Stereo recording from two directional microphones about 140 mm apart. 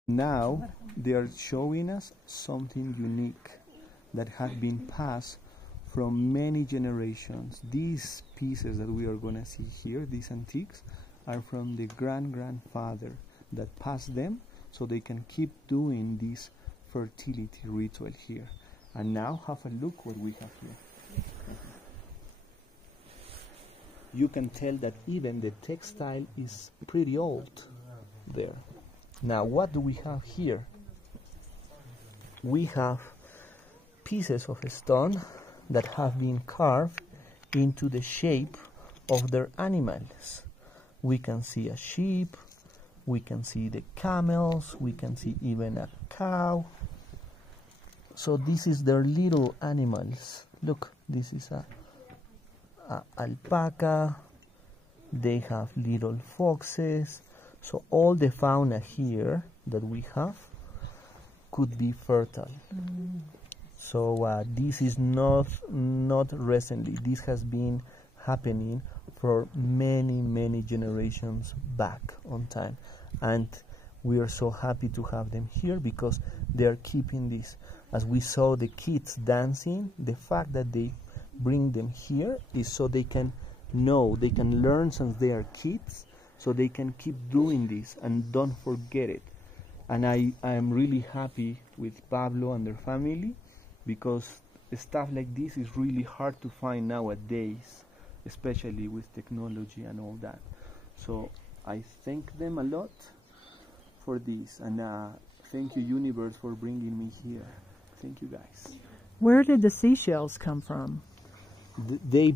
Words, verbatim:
Now they are showing us something unique that had been passed from many generations. These pieces that we are going to see here, these antiques, are from the grand-grandfather that passed them so they can keep doing this fertility ritual here. And now have a look what we have here. You can tell that even the textile is pretty old there. Now what do we have here? We have pieces of stone that have been carved into the shape of their animals. We can see a sheep, we can see the camels, we can see even a cow. So this is their little animals. Look, this is a, a alpaca, they have little foxes. So all the fauna here that we have could be fertile. Mm. So uh, this is not not recently. This has been happening for many, many generations back on time. And we are so happy to have them here because they are keeping this. As we saw the kids dancing, the fact that they bring them here is so they can know, they can learn since they are kids, so they can keep doing this and don't forget it. And I, I am really happy with Pablo and their family because stuff like this is really hard to find nowadays, especially with technology and all that. So I thank them a lot for this, and uh, thank you, Universe, for bringing me here. Thank you, guys. Where did the seashells come from? Th they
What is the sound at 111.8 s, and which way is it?
Speech, 30° left (ahead or behind).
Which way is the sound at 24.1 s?
60° left (ahead or behind).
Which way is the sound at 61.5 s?
20° left (ahead or behind).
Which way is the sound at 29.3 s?
40° left (ahead or behind).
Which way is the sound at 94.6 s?
Centre (ahead or behind).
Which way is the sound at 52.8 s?
20° left (ahead or behind).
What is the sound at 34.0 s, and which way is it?
Speech, 15° left (ahead or behind).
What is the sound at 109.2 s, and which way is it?
Speech, 15° left (ahead or behind).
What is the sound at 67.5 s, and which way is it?
Speech, 20° left (ahead or behind).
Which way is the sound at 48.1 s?
30° left (ahead or behind).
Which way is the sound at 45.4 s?
15° left (ahead or behind).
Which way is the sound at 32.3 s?
20° left (ahead or behind).